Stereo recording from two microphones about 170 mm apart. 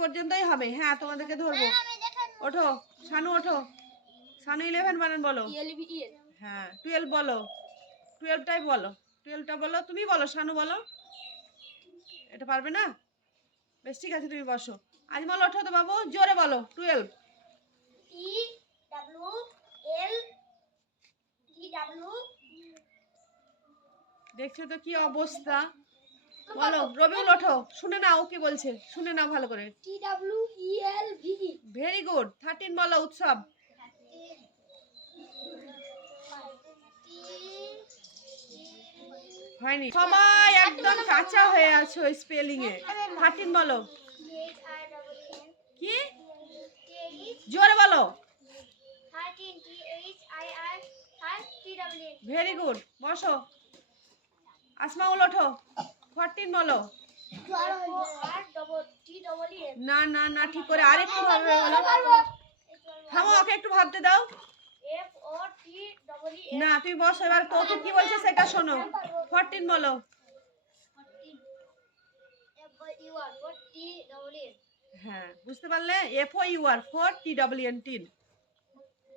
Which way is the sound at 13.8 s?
90° left.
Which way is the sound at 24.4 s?
90° left.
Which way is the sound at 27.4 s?
90° left.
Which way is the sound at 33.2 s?
90° left.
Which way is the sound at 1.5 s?
25° right (ahead or behind).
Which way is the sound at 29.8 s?
20° right (ahead or behind).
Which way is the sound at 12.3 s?
90° left.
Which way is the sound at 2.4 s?
90° left.